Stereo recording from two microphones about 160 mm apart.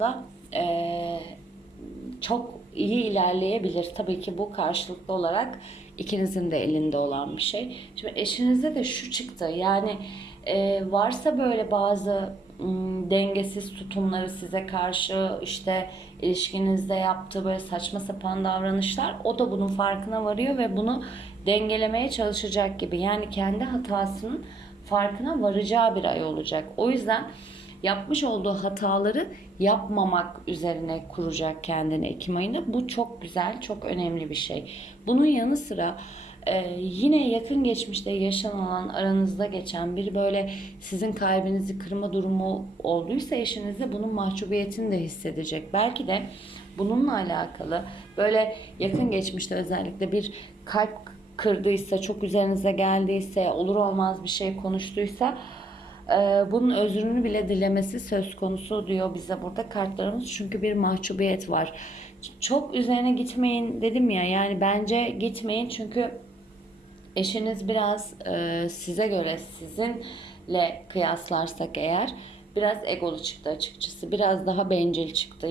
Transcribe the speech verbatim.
Ee, çok iyi ilerleyebilir. Tabii ki bu karşılıklı olarak ikinizin de elinde olan bir şey. Şimdi eşinizde de şu çıktı. Yani e, varsa böyle bazı m, dengesiz tutumları size karşı, işte ilişkinizde yaptığı böyle saçma sapan davranışlar, o da bunun farkına varıyor ve bunu dengelemeye çalışacak gibi. Yani kendi hatasının farkına varacağı bir ay olacak. O yüzden yapmış olduğu hataları yapmamak üzerine kuracak kendini Ekim ayında. Bu çok güzel, çok önemli bir şey. Bunun yanı sıra e, yine yakın geçmişte yaşanan, aranızda geçen bir böyle sizin kalbinizi kırma durumu olduysa eşinizde, bunun mahcubiyetini de hissedecek. Belki de bununla alakalı böyle yakın geçmişte özellikle bir kalp kırdıysa, çok üzerinize geldiyse, olur olmaz bir şey konuştuysa bunun özrünü bile dilemesi söz konusu diyor bize burada kartlarımız. Çünkü bir mahcubiyet var. Çok üzerine gitmeyin dedim ya, yani bence gitmeyin çünkü eşiniz biraz e, size göre, sizinle kıyaslarsak eğer biraz egolu çıktı açıkçası. Biraz daha bencil çıktı.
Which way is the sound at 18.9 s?
35° left (ahead or behind).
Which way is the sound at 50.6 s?
25° left (ahead or behind).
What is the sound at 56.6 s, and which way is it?
A woman's voice, 40° left (ahead or behind).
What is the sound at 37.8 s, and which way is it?
A woman's voice, 35° left (ahead or behind).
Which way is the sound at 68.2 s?
55° left (ahead or behind).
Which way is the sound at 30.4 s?
30° left (ahead or behind).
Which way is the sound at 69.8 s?
30° left (ahead or behind).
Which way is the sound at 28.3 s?
50° left (ahead or behind).